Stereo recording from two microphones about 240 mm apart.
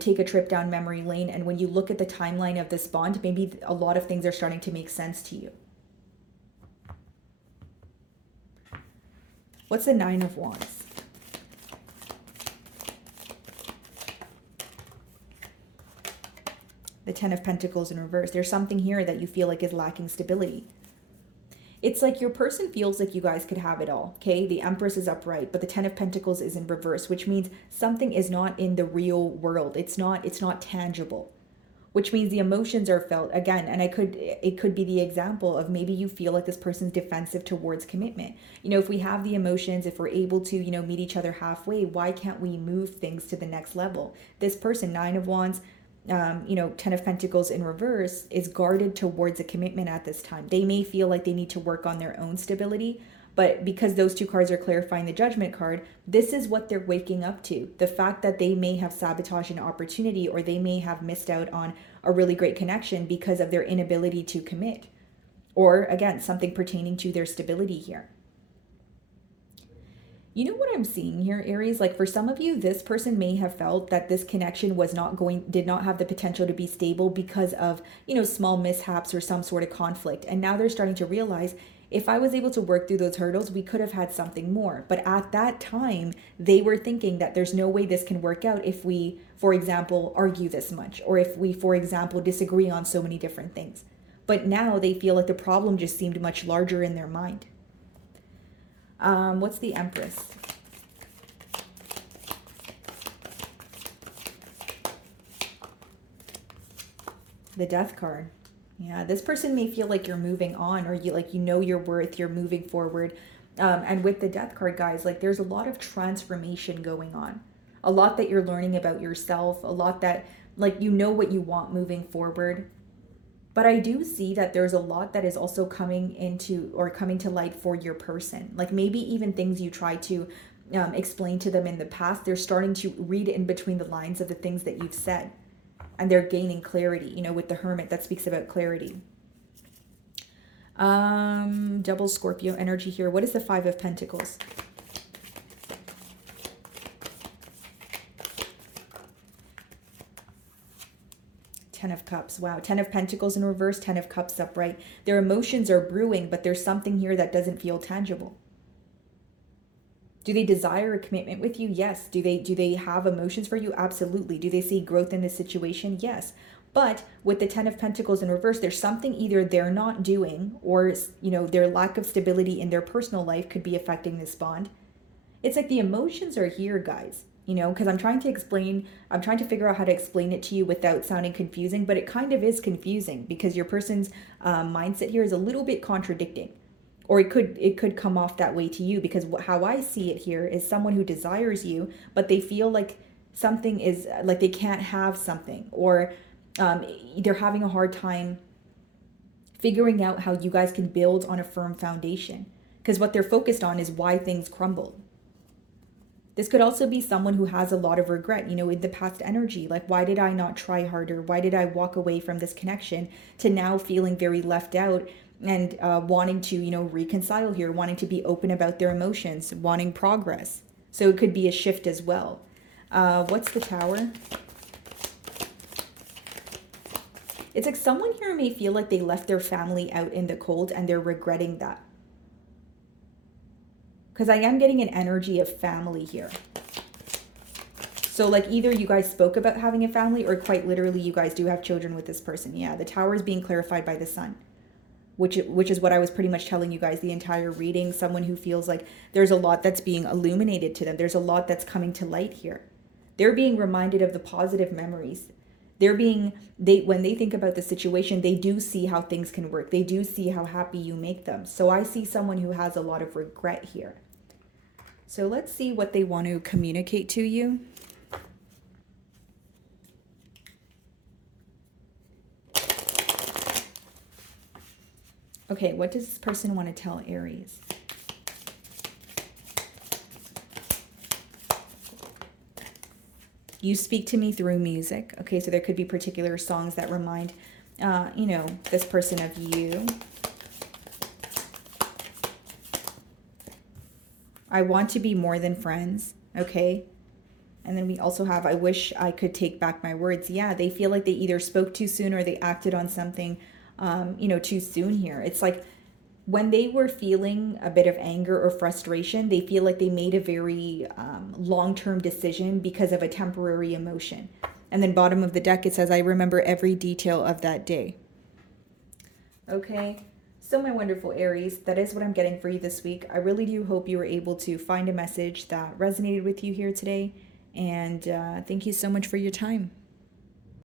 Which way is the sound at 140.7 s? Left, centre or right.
Right.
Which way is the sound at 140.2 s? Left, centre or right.
Right.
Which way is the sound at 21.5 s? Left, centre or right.
Right.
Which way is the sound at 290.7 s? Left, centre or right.
Right.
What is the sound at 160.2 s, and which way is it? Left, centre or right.
Speech, right.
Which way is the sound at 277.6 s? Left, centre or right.
Right.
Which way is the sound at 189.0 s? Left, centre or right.
Right.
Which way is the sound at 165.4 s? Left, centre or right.
Right.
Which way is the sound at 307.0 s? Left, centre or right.
Right.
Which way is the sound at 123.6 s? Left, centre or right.
Right.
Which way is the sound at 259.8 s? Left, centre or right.
Right.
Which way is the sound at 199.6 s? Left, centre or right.
Right.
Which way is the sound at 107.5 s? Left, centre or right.
Right.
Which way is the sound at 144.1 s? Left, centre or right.
Right.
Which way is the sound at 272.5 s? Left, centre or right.
Right.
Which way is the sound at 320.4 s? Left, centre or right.
Right.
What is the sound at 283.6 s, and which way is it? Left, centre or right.
Speech, right.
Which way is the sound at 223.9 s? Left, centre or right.
Right.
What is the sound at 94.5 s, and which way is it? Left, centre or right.
A woman's voice, right.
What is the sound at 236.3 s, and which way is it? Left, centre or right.
Shuffling cards, right.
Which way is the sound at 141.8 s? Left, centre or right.
Right.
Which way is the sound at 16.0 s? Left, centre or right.
Right.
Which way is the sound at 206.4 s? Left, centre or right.
Right.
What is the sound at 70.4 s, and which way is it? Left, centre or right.
Speech, right.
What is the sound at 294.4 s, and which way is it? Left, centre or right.
Speech, right.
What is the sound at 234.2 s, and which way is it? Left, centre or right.
A woman's voice, right.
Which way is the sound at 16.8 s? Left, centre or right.
Right.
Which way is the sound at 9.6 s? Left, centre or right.
Right.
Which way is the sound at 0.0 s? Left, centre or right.
Right.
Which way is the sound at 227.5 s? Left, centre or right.
Right.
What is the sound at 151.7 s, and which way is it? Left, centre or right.
Speech, right.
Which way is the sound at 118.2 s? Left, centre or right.
Right.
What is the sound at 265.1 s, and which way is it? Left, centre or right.
Speech, right.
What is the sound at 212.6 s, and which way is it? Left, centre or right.
A woman's voice, right.